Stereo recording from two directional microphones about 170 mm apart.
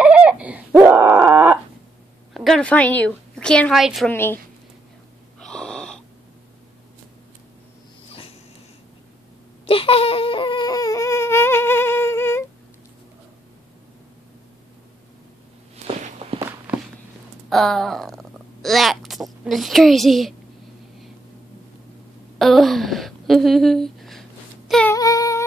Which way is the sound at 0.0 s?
5° right (ahead or behind).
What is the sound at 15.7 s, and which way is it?
Walk, 40° right (ahead or behind).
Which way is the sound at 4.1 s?
15° left (ahead or behind).